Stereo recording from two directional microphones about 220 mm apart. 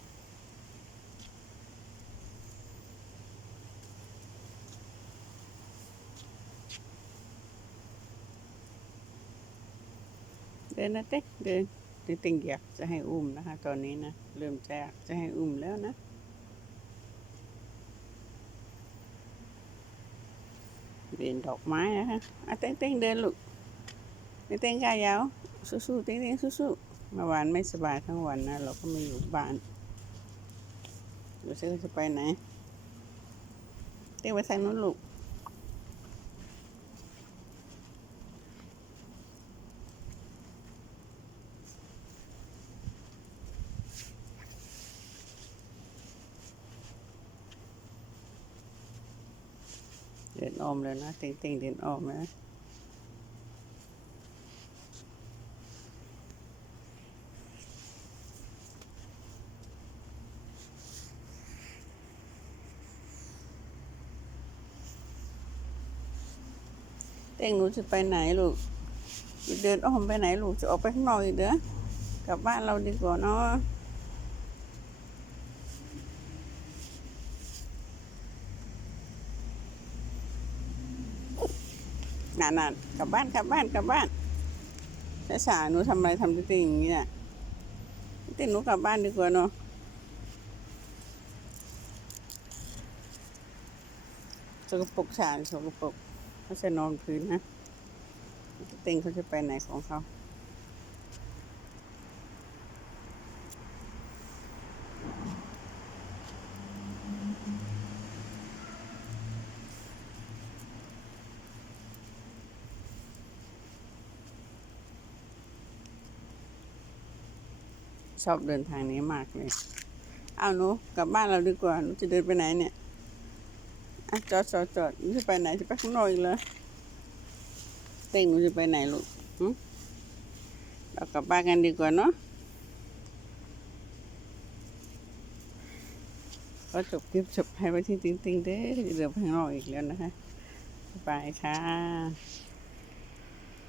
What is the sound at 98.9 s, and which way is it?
Speech, 15° right (ahead or behind).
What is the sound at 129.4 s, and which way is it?
Speech, 5° right (ahead or behind).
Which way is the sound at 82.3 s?
10° right (ahead or behind).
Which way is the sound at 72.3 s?
15° right (ahead or behind).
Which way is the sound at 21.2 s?
Centre (ahead or behind).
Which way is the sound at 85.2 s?
15° right (ahead or behind).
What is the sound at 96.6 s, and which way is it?
Speech, 5° right (ahead or behind).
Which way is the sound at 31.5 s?
15° right (ahead or behind).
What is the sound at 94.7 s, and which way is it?
A woman's voice, 20° right (ahead or behind).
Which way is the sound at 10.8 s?
10° right (ahead or behind).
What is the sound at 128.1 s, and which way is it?
Speech, 20° right (ahead or behind).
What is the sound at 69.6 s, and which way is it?
Speech, 10° right (ahead or behind).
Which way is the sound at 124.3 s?
15° right (ahead or behind).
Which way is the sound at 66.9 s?
10° right (ahead or behind).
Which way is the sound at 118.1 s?
10° right (ahead or behind).